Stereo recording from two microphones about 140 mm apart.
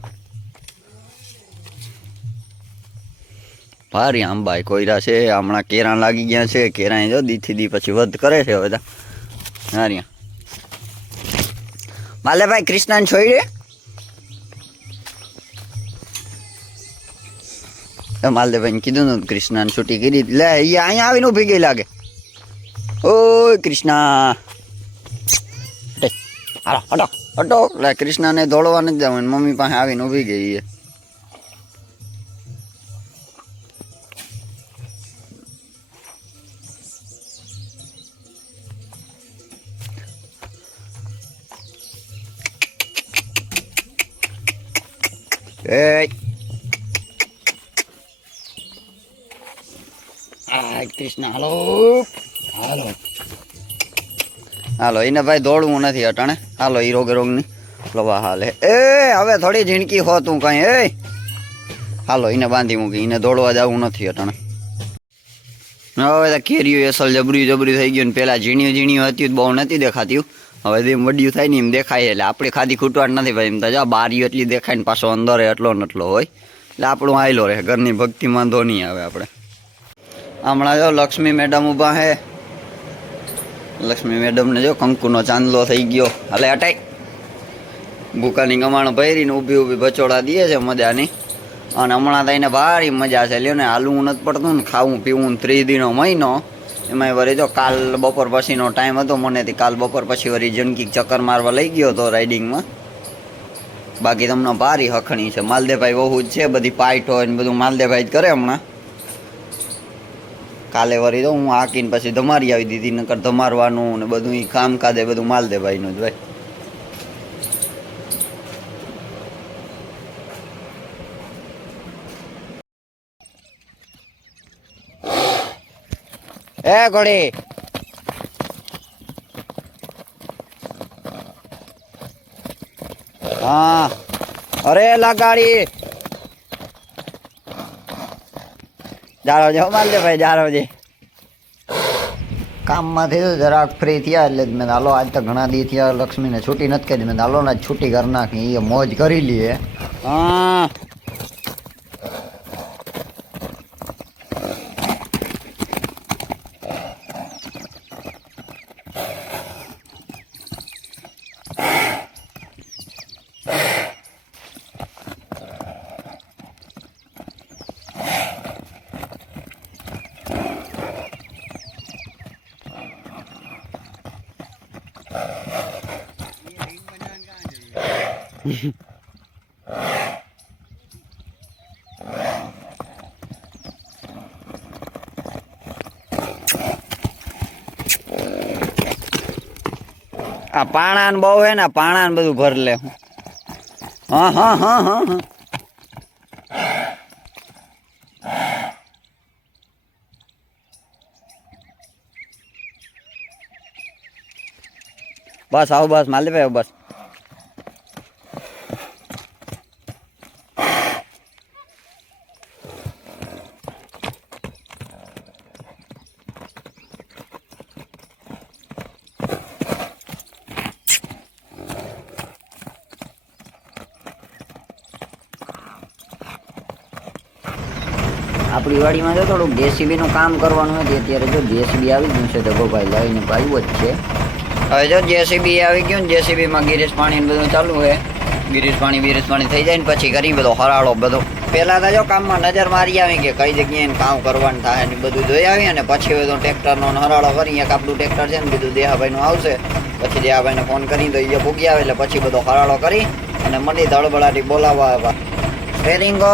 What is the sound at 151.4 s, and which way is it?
Horse, 25° left (ahead or behind).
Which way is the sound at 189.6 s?
5° left (ahead or behind).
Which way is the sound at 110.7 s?
Centre (ahead or behind).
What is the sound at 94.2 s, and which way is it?
A man's voice, 5° right (ahead or behind).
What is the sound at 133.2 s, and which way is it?
Speech, 10° left (ahead or behind).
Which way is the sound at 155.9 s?
35° left (ahead or behind).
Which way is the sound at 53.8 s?
55° left (ahead or behind).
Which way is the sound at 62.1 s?
Centre (ahead or behind).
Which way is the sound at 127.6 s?
10° left (ahead or behind).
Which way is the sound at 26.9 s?
30° left (ahead or behind).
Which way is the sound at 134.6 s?
15° left (ahead or behind).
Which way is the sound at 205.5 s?
15° left (ahead or behind).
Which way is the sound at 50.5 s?
90° left.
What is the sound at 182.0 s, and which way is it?
Horse, centre (ahead or behind).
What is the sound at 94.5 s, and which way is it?
Speech, 10° left (ahead or behind).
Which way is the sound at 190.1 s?
20° left (ahead or behind).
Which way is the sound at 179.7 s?
10° right (ahead or behind).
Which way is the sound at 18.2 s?
15° left (ahead or behind).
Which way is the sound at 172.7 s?
10° left (ahead or behind).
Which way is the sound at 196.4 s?
5° right (ahead or behind).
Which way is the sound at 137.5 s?
15° left (ahead or behind).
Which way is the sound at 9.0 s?
5° left (ahead or behind).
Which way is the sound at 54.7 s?
10° left (ahead or behind).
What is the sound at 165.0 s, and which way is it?
Clip-clop, 25° left (ahead or behind).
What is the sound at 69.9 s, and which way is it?
A man's voice, 5° right (ahead or behind).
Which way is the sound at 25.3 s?
25° left (ahead or behind).